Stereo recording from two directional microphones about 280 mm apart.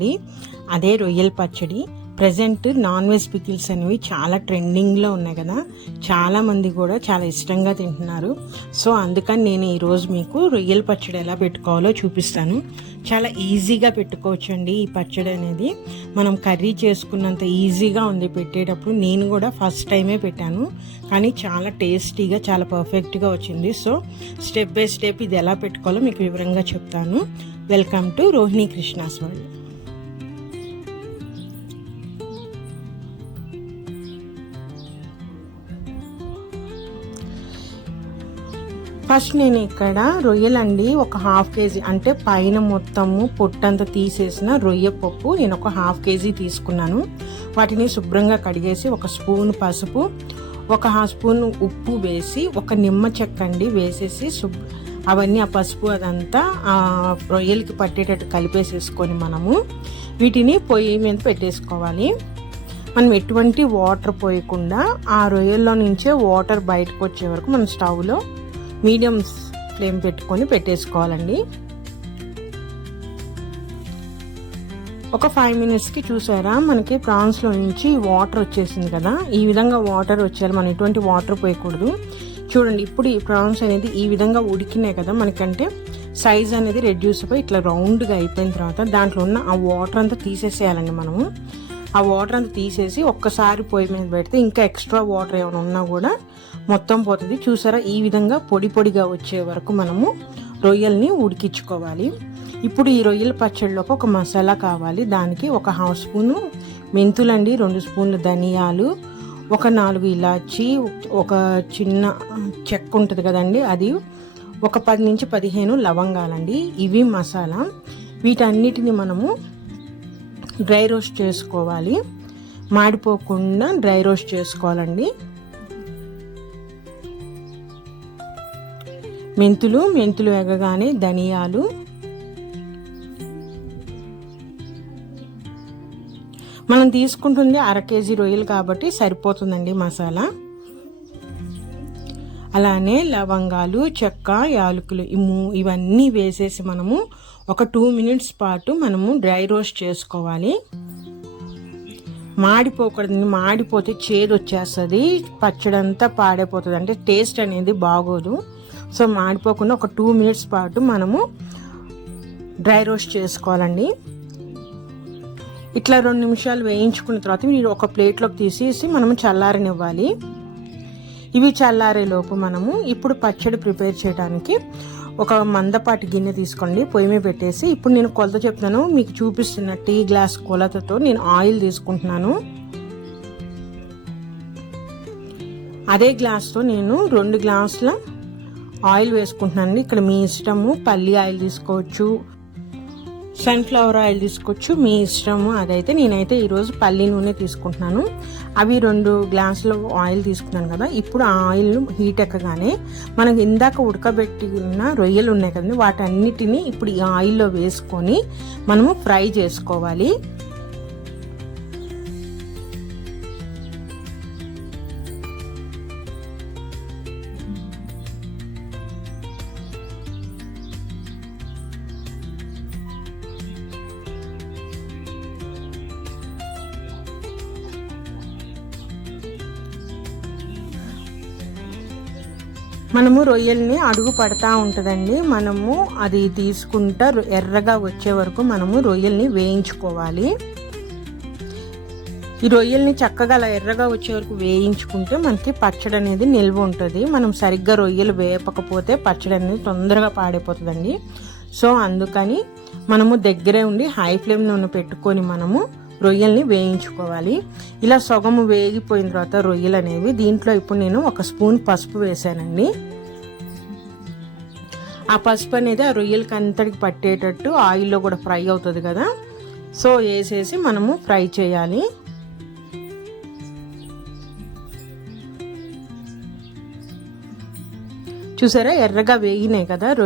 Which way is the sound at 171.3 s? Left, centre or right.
Centre.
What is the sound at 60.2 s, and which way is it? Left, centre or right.
Speech, centre.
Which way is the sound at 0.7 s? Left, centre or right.
Centre.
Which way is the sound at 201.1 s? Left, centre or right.
Right.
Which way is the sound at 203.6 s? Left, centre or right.
Right.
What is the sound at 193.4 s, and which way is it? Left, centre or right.
Speech, right.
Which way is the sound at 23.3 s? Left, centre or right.
Right.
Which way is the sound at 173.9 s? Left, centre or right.
Centre.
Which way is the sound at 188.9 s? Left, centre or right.
Centre.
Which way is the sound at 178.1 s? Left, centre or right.
Right.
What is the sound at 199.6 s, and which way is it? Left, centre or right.
Speech, right.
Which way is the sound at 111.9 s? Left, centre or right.
Centre.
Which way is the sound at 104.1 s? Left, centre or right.
Right.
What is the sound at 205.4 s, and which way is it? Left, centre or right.
Speech, right.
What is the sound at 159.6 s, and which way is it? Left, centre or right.
Speech, right.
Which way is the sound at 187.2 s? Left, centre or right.
Centre.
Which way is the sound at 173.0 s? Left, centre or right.
Right.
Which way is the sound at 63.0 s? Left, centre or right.
Centre.